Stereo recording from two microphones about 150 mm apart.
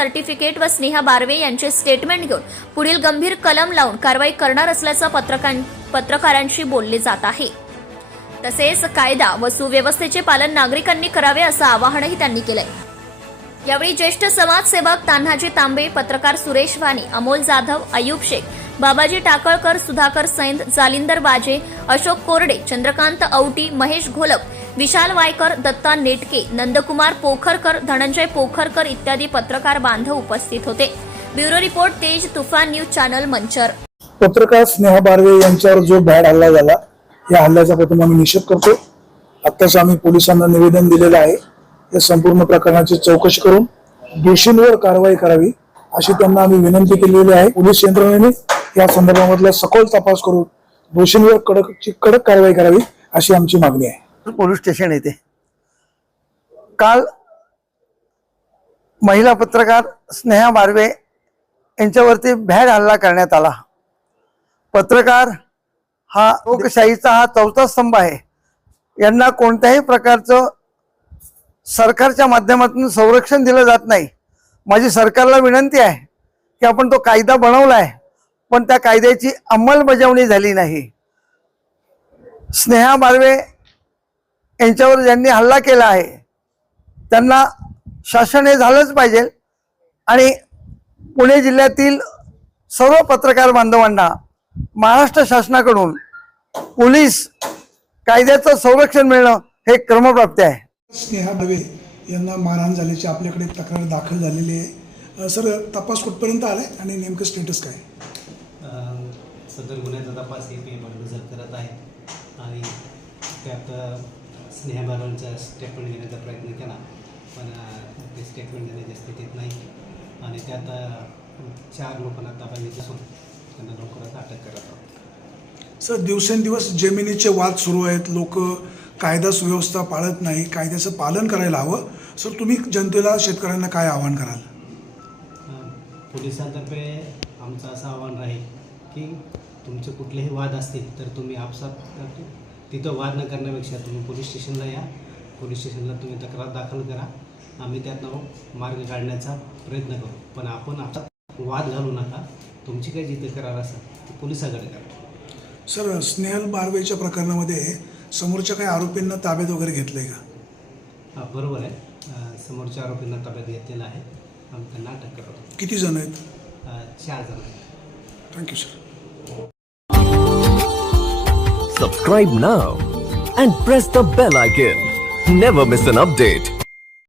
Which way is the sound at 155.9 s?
35° right (ahead or behind).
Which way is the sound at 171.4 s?
Centre (ahead or behind).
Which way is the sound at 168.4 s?
25° right (ahead or behind).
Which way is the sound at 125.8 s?
20° right (ahead or behind).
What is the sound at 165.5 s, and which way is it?
A woman's voice, 30° right (ahead or behind).